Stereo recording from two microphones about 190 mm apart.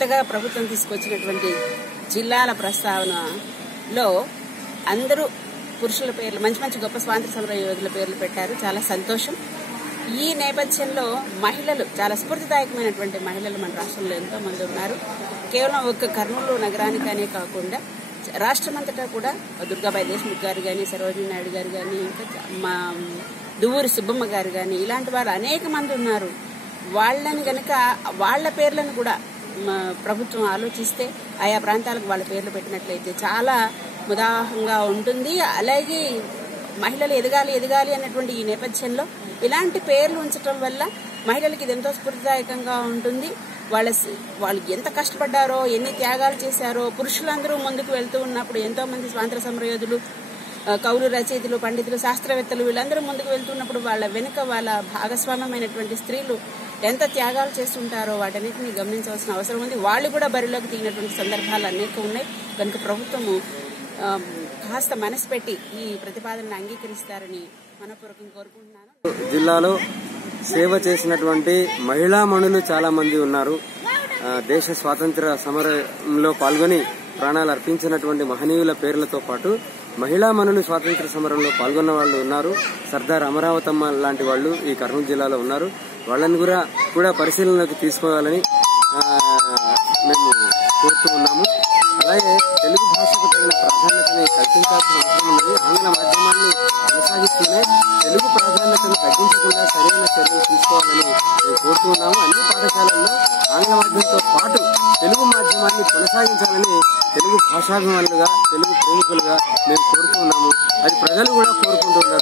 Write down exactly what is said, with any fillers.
కొత్తగా ప్రభుత్వం తీసుకొచ్చినటువంటి జిల్లాల ప్రస్తావనలో అందరూ పురుషుల పేర్లు మంచి మంచి గొప్ప స్వాతంత్ర సమర యోధుల పేర్లు పెట్టారు. చాలా సంతోషం. ఈ నేపథ్యంలో మహిళలు చాలా స్ఫూర్తిదాయకమైనటువంటి మహిళలు మన రాష్ట్రంలో ఎంతో మంది ఉన్నారు. కేవలం ఒక్క కర్నూలు నగరానికనే కాకుండా రాష్ట్రమంతటా కూడా దుర్గాబాయి దేశ్ముఖ్ గారు కానీ, సరోజినీ నాయుడు గారు కానీ, ఇంకా మా దువ్వూరి సుబ్బమ్మ గారు కానీ, ఇలాంటి వారు అనేక మంది ఉన్నారు. వాళ్ళని గనక వాళ్ళ పేర్లను కూడా ప్రభుత్వం ఆలోచిస్తే ఆయా ప్రాంతాలకు వాళ్ళ పేర్లు పెట్టినట్లయితే చాలా ఉదాహంగా ఉంటుంది. అలాగే మహిళలు ఎదగాలి ఎదగాలి అన్నటువంటి ఈ నేపథ్యంలో ఇలాంటి పేర్లు ఉంచడం వల్ల మహిళలకి ఇది ఎంతో స్ఫూర్తిదాయకంగా ఉంటుంది. వాళ్ళ వాళ్ళు ఎంత కష్టపడ్డారో, ఎన్ని త్యాగాలు చేశారో, పురుషులందరూ ముందుకు వెళ్తూ ఉన్నప్పుడు ఎంతో మంది స్వాతంత్ర సమరయోధులు, కవులు, రచయితలు, పండితులు, శాస్త్రవేత్తలు వీళ్ళందరూ ముందుకు వెళ్తున్నప్పుడు వాళ్ళ వెనుక వాళ్ళ భాగస్వామ్యమైనటువంటి స్త్రీలు ఎంత త్యాగాలు చేస్తుంటారో వాటన్నిటిని గమనించవలసిన అవసరం ఉంది. వాళ్ళు కూడా బరిలోకి దిగినటువంటి సందర్భాలు అనేక ఉన్నాయి. కనుక ప్రభుత్వము కాస్త మనసు పెట్టి ఈ ప్రతిపాదనను అంగీకరిస్తారని మనపూర్వకంగా కోరుకుంటున్నాను. జిల్లాలో సేవ చేసినటువంటి మహిళామణులు చాలా మంది ఉన్నారు. దేశ స్వాతంత్ర సమరంలో పాల్గొని ప్రాణాలు అర్పించినటువంటి మహనీయుల పేర్లతో పాటు మహిళామణులు స్వాతంత్ర సమరంలో పాల్గొన్న వాళ్ళు ఉన్నారు. సర్దార్ అమరావతమ్మ లాంటి వాళ్ళు ఈ కర్నూలు జిల్లాలో ఉన్నారు. వాళ్ళని కూడా కూడా పరిశీలనలోకి తీసుకోవాలని మేము కోరుతూ ఉన్నాము. అలాగే తెలుగు భాషకు తగిన ప్రాధాన్యతని కల్పించాల్సిన అవసరం ఉన్నది. ఆంగ్ల మాధ్యమాన్ని కొనసాగిస్తూనే తెలుగు ప్రాధాన్యతను తగ్గించకుండా సరైన చర్యలు తీసుకోవాలని మేము కోరుతూ ఉన్నాము. అన్ని పాఠశాలల్లో ఆంగ్ల మాధ్యమంతో పాటు తెలుగు మాధ్యమాన్ని కొనసాగించాలని తెలుగు భాషాభిమానులుగా, తెలుగు ప్రేమికులుగా మేము కోరుతూ ఉన్నాము. అది ప్రజలు కూడా కోరుకుంటూ ఉన్నారు.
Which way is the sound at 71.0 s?
15° right (ahead or behind).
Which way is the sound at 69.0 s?
10° right (ahead or behind).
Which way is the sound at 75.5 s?
25° right (ahead or behind).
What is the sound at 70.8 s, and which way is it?
Speech, 35° right (ahead or behind).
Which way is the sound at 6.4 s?
Centre (ahead or behind).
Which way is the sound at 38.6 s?
Centre (ahead or behind).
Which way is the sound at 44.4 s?
Centre (ahead or behind).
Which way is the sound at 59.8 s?
Centre (ahead or behind).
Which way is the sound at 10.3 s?
Centre (ahead or behind).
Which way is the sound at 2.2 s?
Centre (ahead or behind).